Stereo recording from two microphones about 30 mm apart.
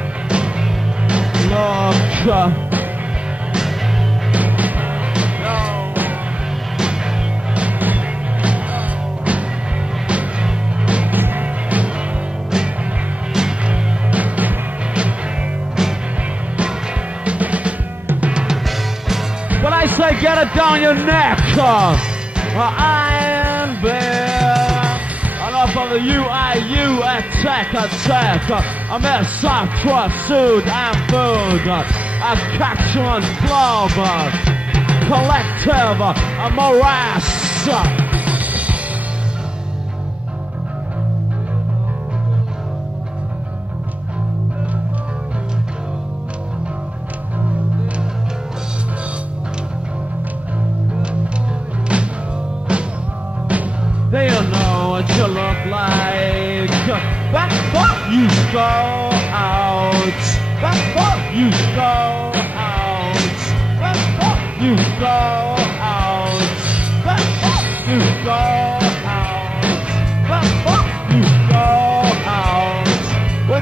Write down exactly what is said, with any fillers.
Longshot. No. When I say get it down your neck, uh, Iron Bear, and off of the U I U attack, attack, uh, I'm at soft trust, suit and food, uh, a Caxman club, uh, collective, uh, a morass. Uh, They don't know what you look like. Back before you go out. Back before you go out. Back before you go out. Back before you go out. Back before you go out.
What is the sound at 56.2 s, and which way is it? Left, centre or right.
Music, right.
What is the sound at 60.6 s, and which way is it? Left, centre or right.
Music, right.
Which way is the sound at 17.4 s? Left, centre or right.
Right.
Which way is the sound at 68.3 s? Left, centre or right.
Right.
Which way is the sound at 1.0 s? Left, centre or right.
Right.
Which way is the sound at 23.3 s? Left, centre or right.
Right.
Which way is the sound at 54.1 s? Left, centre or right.
Right.